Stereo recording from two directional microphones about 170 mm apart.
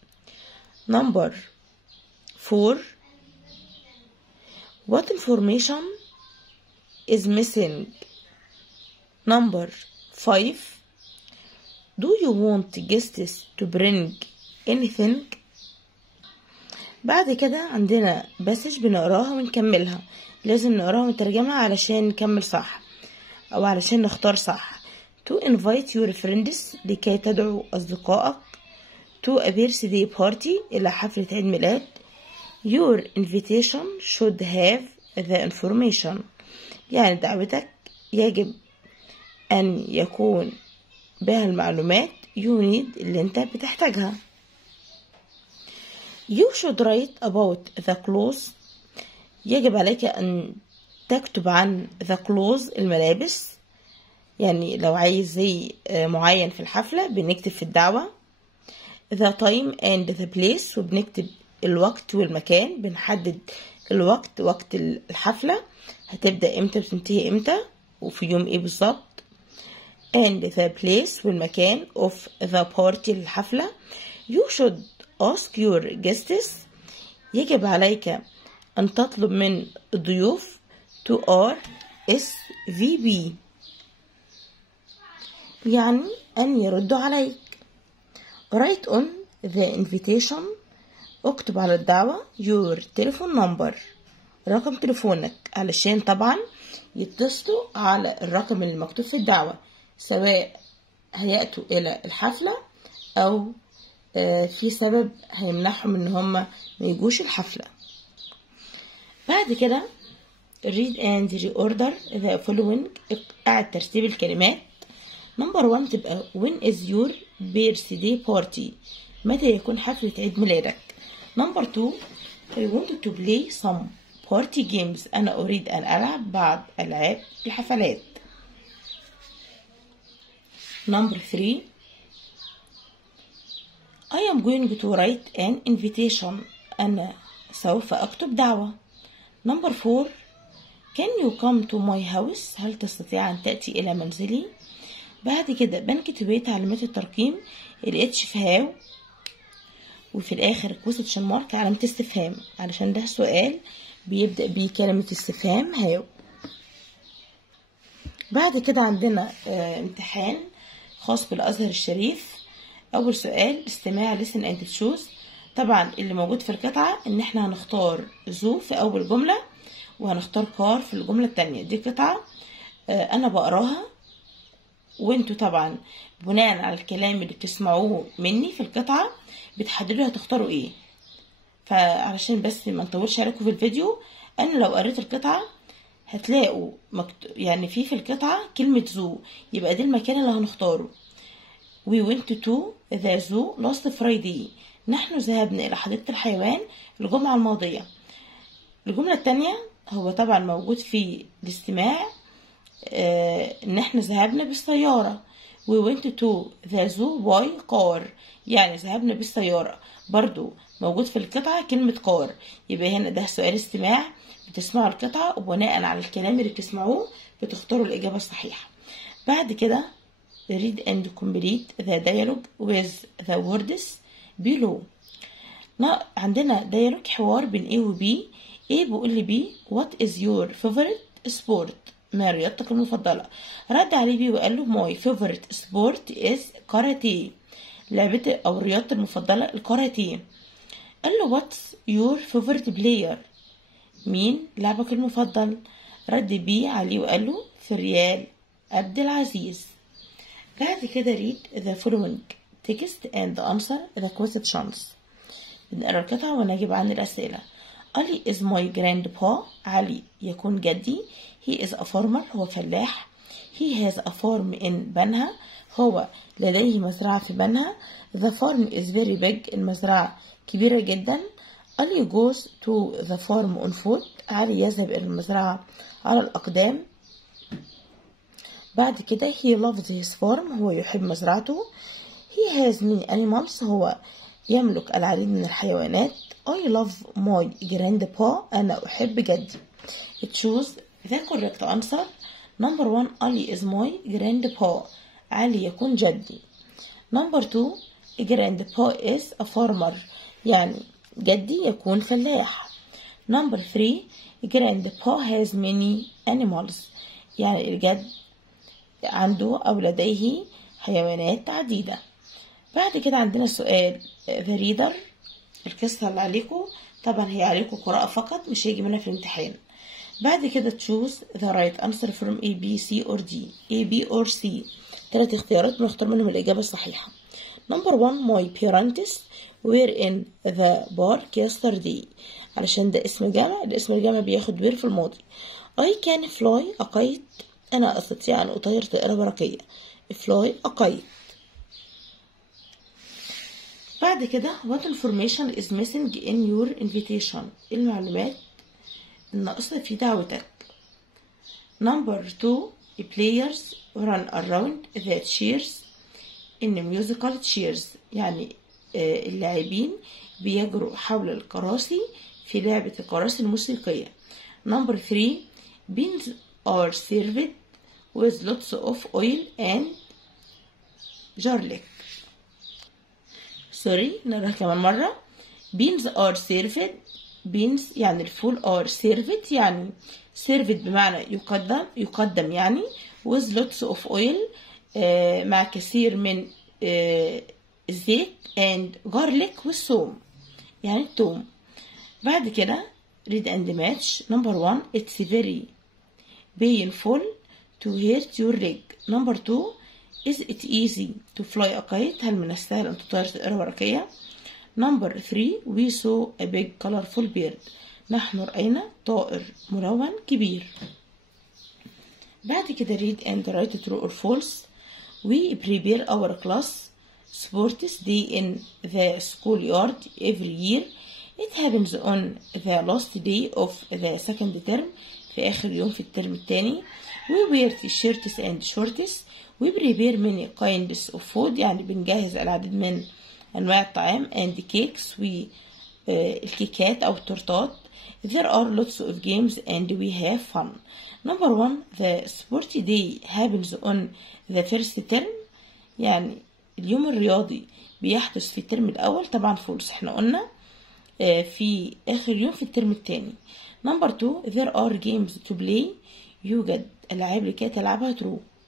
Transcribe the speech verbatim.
Number four. What information is missing? Number five. Do you want guests to bring anything? بعد كده عندنا باسج بنقراها ونكملها. لازم نقراها ونترجمها علشان نكمل صح او علشان نختار صح. To invite your friends لكي تدعو أصدقائك. To a birthday party إلى حفلة عيد ميلاد. Your invitation should have the information. يعني دعوتك يجب أن يكون بها المعلومات you need اللي أنت بتحتاجها. You should write about the clothes. يجب عليك أن تكتب عن the clothes الملابس. يعني لو عايز زي معين في الحفلة بنكتب في الدعوة. The time and the place وبنكتب الوقت والمكان. بنحدد الوقت وقت الحفلة هتبدأ امتى بتنتهي امتى وفي يوم ايه بالظبط. And the place والمكان of the party للحفلة. You should ask your guests. يجب عليك أن تطلب من الضيوف to R S V P يعني أن يردوا عليك. Write on the invitation. اكتب على الدعوة your telephone number رقم تليفونك علشان طبعا يتصلوا على الرقم اللي مكتوب في الدعوة سواء هيأتوا إلى الحفلة أو في سبب هيمنعهم إن هم ما يجوش الحفلة. بعد كده read and reorder the following. قاعد ترتيب الكلمات. نمبر واحد تبقى when is your birthday party متى يكون حفلة عيد ميلادك. نمبر اتنين I wanted to play some party games أنا أريد أن ألعب بعض ألعاب الحفلات. نمبر ثلاثة I am going to write an invitation أنا سوف أكتب دعوة. نمبر أربعة can you come to my house هل تستطيع أن تأتي إلى منزلي. بعد كده بنكتب بقية تعليمات الترقيم الاتش في هاو وفي الآخر question mark علامة استفهام علشان ده سؤال بيبدأ بيه كلمة استفهام هاو. بعد كده عندنا اه امتحان خاص بالأزهر الشريف. أول سؤال استماع listen and choose. طبعا اللي موجود في القطعة إن احنا هنختار ذو في أول جملة وهنختار كار في الجملة التانية. دي قطعة اه أنا بقراها وانتوا طبعا بناء على الكلام اللي بتسمعوه مني في القطعة بتحددوا هتختاروا ايه. فعلشان بس ما نطولش عليكم في الفيديو انا لو قريت القطعة هتلاقوا مكتو... يعني في في القطعة كلمة ذو يبقى دي المكان اللي هنختاره. we went to the zoo last Friday نحن ذهبنا الى حديقة الحيوان الجمعة الماضية. الجملة التانية هو طبعا موجود في الاستماع آه ان احنا ذهبنا بالسيارة. we went to the zoo by car يعني ذهبنا بالسيارة. برضو موجود في القطعة كلمة كار يبقى هنا ده سؤال استماع بتسمعوا القطعة وبناء على الكلام اللي بتسمعوه بتختاروا الإجابة الصحيحة. بعد كده read and complete the dialogue with the words below. عندنا dialogue حوار بين A و B. A بيقول لي B what is your favorite sport ما رياضتك المفضلة. رد عليه بي وقال له my favorite sport is karate لعبتي او رياضتي المفضلة الكاراتيه. قال له what's your favorite player مين لاعبك المفضل؟ رد بيه علي وقال له في الريال عبد العزيز. بعد كده read the following text and answer the questions. بنقرا القطعة ونجيب عن الأسئلة. علي is my grandpa. علي يكون جدي. he is a farmer. هو فلاح. he has a farm in بنها. هو لديه مزرعة في بنها. the farm is very big. المزرعة كبيرة جدا. علي goes to the farm on foot. علي يذهب إلى المزرعة على الأقدام. بعد كده he loves his farm. هو يحب مزرعته. he has many animals. هو يملك العديد من الحيوانات. I love my grandpa. أنا أحب جدي. choose the correct answer. number one علي is my grandpa. علي يكون جدي. number two grandpa is a farmer. يعني جدي يكون فلاح. number three grandpa has many animals. يعني الجد عنده أو لديه حيوانات عديدة. بعد كده عندنا السؤال the reader. القصة اللي عليكم طبعا هي عليكم قراءة فقط، مش هيجي منها في الامتحان. بعد كده choose the right answer from A, B, C or D. A, B or C. ثلاث اختيارات بنختار منهم الإجابة الصحيحة. number one my parents were in the park yesterday. علشان ده اسم جمع، الاسم الجمع بياخد were في الماضي. I can fly a kite. أنا أستطيع أن أطير طائرة برقية. fly a kite. بعد كده what information is missing in your invitation. المعلومات الناقصة في دعوتك. number two players run around the chairs in musical chairs. يعني اللاعبين بيجروا حول الكراسي في لعبة الكراسي الموسيقية. number three beans are served with lots of oil and garlic. سوري نقراها كمان مرة. beans are served. beans يعني الفول. are served يعني served بمعنى يقدم يقدم يعني with lots of oil آه مع كثير من آه الزيت and garlic والثوم يعني الثوم. بعد كده read and match. number one it's very painful to hurt your leg. number two is it easy to fly a kite. هل من السهل أن تطير طائرة ورقية؟ number three we saw a big colorful bird. نحن رأينا طائر ملون كبير. بعد كده read and write true or false. we prepare our class sports day in the schoolyard every year. it happens on the last day of the second term. في آخر يوم في الترم الثاني. we wear t-shirts and shorts. we prepare many kinds of food. يعني بنجهز العديد من أنواع الطعام and cakes والكيكات أو التورتات. there are lots of games and we have fun. number one the sport day happens on the first term. يعني اليوم الرياضي بيحدث في الترم الأول. طبعا فولس احنا قلنا في آخر يوم في الترم الثاني. number two there are games to play. يوجد ألعاب لكي تلعبها true.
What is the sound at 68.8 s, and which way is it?
Speech, 15° right (ahead or behind).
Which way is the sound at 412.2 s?
45° right (ahead or behind).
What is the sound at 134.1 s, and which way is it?
Speech, 35° right (ahead or behind).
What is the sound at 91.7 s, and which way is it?
Speech, 25° right (ahead or behind).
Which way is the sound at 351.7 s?
35° right (ahead or behind).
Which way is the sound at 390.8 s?
35° right (ahead or behind).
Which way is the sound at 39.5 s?
15° right (ahead or behind).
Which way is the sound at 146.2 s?
40° right (ahead or behind).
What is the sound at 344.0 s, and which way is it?
Speech, 40° right (ahead or behind).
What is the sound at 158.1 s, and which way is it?
Speech, 25° right (ahead or behind).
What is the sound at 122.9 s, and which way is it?
Speech, 40° right (ahead or behind).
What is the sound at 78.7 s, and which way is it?
Speech, 10° right (ahead or behind).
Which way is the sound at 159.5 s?
40° right (ahead or behind).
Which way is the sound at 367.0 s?
35° right (ahead or behind).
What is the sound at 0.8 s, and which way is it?
Speech, 15° right (ahead or behind).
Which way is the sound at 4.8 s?
15° right (ahead or behind).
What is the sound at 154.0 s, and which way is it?
Speech, 30° right (ahead or behind).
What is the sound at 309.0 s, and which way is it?
Speech, 35° right (ahead or behind).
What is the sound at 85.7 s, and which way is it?
A woman's voice, 20° right (ahead or behind).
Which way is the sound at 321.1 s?
40° right (ahead or behind).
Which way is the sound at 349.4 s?
35° right (ahead or behind).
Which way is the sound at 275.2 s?
25° right (ahead or behind).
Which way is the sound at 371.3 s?
35° right (ahead or behind).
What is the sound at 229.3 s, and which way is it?
Speech, 35° right (ahead or behind).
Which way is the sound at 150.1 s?
40° right (ahead or behind).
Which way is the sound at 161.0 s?
35° right (ahead or behind).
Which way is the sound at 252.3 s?
35° right (ahead or behind).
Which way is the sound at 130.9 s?
40° right (ahead or behind).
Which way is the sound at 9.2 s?
10° right (ahead or behind).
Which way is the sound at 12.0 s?
15° right (ahead or behind).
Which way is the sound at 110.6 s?
35° right (ahead or behind).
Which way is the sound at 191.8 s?
35° right (ahead or behind).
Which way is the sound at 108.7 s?
25° right (ahead or behind).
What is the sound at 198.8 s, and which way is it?
Speech, 35° right (ahead or behind).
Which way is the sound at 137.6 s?
40° right (ahead or behind).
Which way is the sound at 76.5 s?
15° right (ahead or behind).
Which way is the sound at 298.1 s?
35° right (ahead or behind).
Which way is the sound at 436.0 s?
35° right (ahead or behind).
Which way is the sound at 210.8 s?
35° right (ahead or behind).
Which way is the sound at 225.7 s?
35° right (ahead or behind).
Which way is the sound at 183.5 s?
35° right (ahead or behind).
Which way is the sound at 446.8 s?
35° right (ahead or behind).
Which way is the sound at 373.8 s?
40° right (ahead or behind).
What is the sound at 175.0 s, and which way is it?
Speech, 35° right (ahead or behind).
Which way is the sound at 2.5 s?
15° right (ahead or behind).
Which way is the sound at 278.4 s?
25° right (ahead or behind).